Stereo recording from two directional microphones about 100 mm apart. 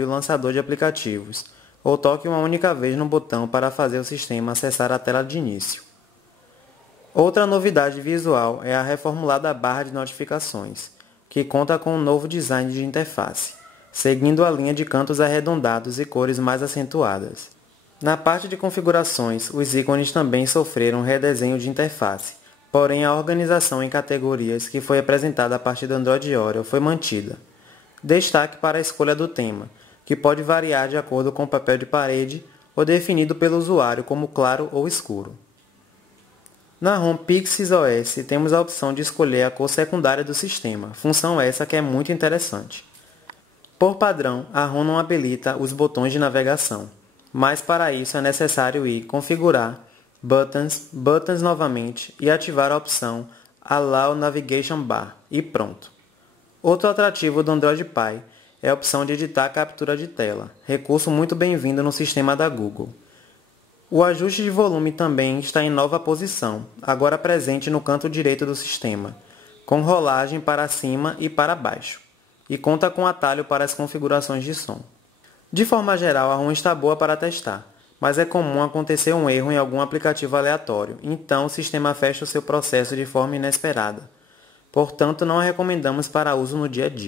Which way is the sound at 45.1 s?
45° left (ahead or behind).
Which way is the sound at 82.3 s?
35° left (ahead or behind).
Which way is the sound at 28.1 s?
35° left (ahead or behind).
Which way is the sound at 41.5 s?
40° left (ahead or behind).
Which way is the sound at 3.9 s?
45° left (ahead or behind).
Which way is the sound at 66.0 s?
55° left (ahead or behind).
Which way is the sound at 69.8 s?
20° left (ahead or behind).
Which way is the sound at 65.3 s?
30° left (ahead or behind).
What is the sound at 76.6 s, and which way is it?
Speech, 40° left (ahead or behind).